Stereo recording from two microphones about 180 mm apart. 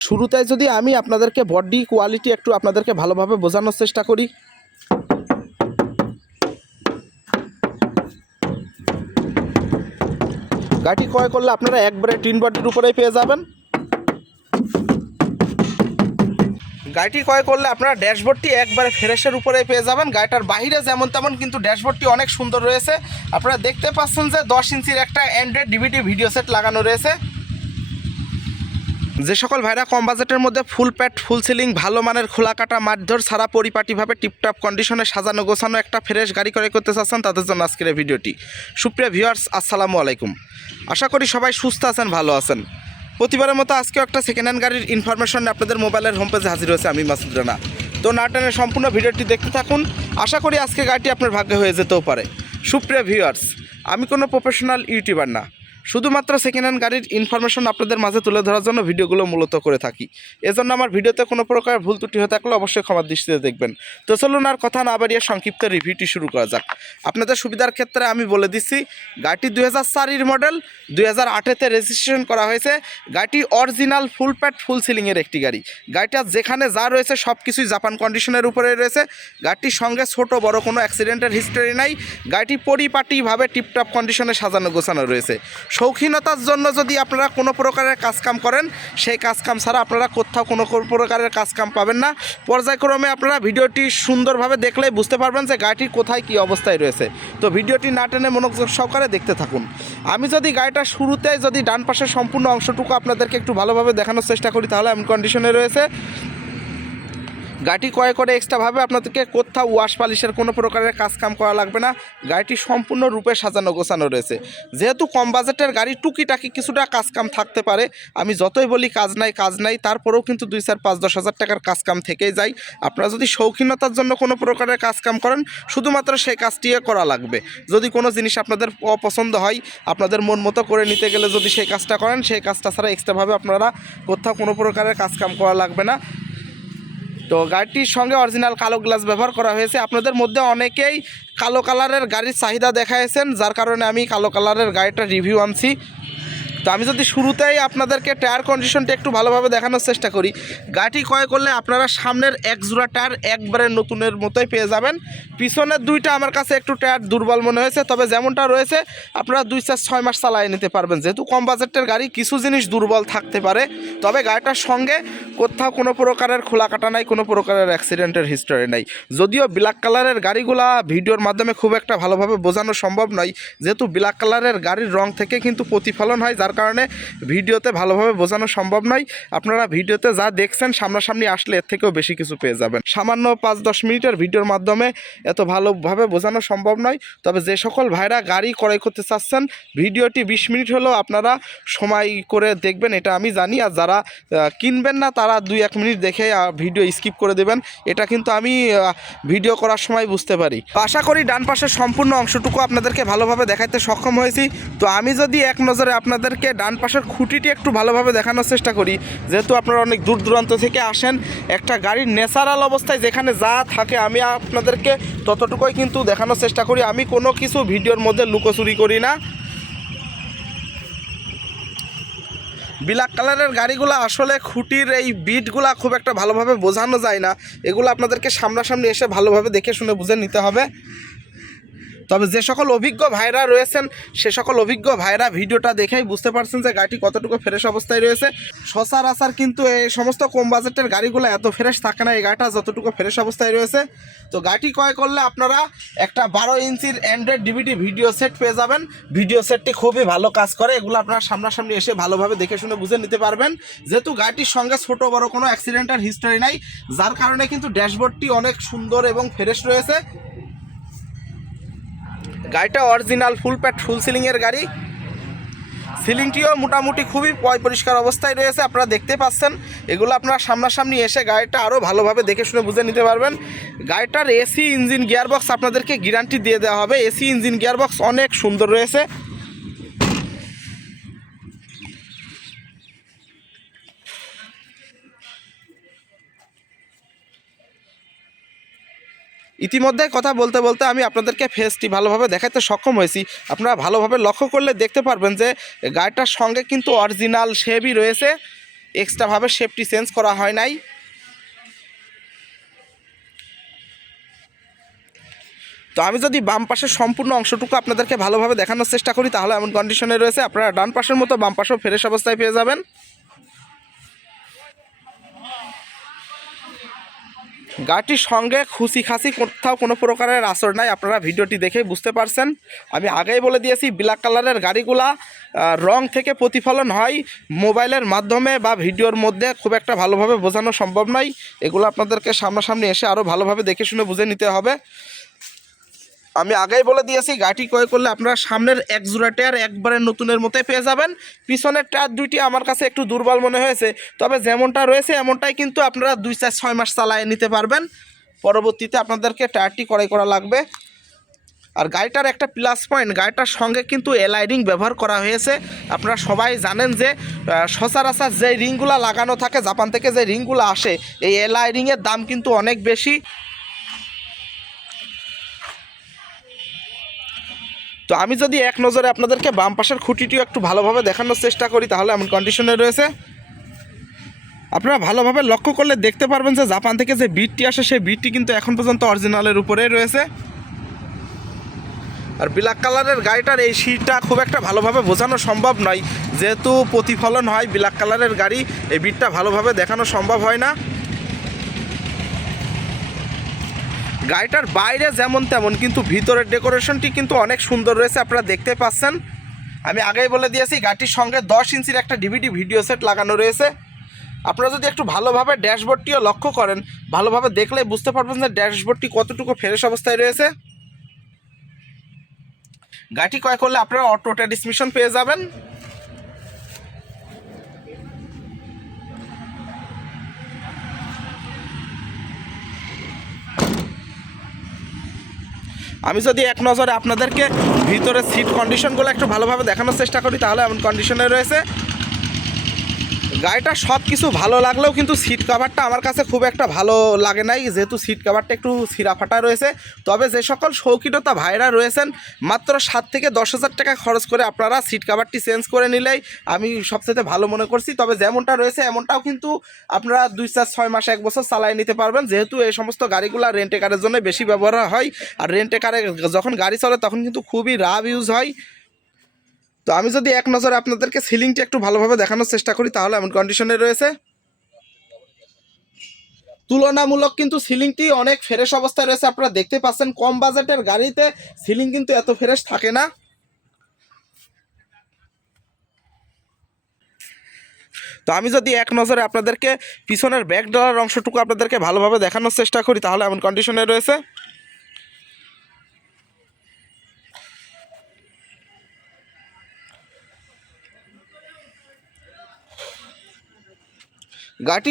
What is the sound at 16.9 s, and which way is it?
Speech, 15° left (ahead or behind).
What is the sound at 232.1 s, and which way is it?
Speech, 5° left (ahead or behind).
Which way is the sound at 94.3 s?
5° right (ahead or behind).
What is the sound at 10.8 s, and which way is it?
Speech, 20° right (ahead or behind).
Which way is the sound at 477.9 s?
10° left (ahead or behind).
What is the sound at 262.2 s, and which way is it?
A man's voice, centre (ahead or behind).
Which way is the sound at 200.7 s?
15° left (ahead or behind).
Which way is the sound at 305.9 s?
10° left (ahead or behind).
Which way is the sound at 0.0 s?
25° right (ahead or behind).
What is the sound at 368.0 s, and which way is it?
Speech, 5° left (ahead or behind).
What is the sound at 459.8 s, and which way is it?
Speech, 20° left (ahead or behind).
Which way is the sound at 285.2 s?
15° left (ahead or behind).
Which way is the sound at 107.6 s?
5° right (ahead or behind).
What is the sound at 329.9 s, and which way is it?
Speech, 5° left (ahead or behind).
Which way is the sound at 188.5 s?
5° right (ahead or behind).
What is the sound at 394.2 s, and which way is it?
Speech, 5° left (ahead or behind).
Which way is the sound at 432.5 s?
60° left (ahead or behind).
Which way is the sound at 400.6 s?
10° left (ahead or behind).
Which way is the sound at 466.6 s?
35° left (ahead or behind).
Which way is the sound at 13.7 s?
5° right (ahead or behind).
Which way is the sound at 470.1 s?
35° left (ahead or behind).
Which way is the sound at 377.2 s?
5° left (ahead or behind).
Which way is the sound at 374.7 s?
5° left (ahead or behind).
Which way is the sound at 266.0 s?
10° left (ahead or behind).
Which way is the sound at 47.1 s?
Centre (ahead or behind).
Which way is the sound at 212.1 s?
10° left (ahead or behind).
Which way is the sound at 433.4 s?
Centre (ahead or behind).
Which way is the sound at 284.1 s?
15° left (ahead or behind).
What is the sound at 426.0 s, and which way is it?
Speech, 5° left (ahead or behind).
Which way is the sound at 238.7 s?
20° right (ahead or behind).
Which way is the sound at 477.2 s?
15° left (ahead or behind).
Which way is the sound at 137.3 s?
10° right (ahead or behind).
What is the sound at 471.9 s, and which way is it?
Speech, 40° left (ahead or behind).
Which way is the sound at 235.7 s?
10° right (ahead or behind).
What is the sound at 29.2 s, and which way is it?
Speech, 5° left (ahead or behind).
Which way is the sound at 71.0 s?
Centre (ahead or behind).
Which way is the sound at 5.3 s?
15° right (ahead or behind).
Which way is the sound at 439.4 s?
5° right (ahead or behind).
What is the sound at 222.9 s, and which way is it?
Speech, 5° right (ahead or behind).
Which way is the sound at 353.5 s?
5° left (ahead or behind).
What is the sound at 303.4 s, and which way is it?
Music, 10° left (ahead or behind).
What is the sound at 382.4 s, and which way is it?
Speech, centre (ahead or behind).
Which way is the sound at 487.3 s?
Centre (ahead or behind).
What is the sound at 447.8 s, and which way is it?
Speech, 15° right (ahead or behind).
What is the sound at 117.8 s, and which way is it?
Speech, 5° right (ahead or behind).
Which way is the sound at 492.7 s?
5° left (ahead or behind).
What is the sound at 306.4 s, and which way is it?
Speech, 15° left (ahead or behind).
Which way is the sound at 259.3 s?
30° right (ahead or behind).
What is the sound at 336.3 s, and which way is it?
Speech, centre (ahead or behind).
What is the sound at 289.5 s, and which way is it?
Speech, 5° right (ahead or behind).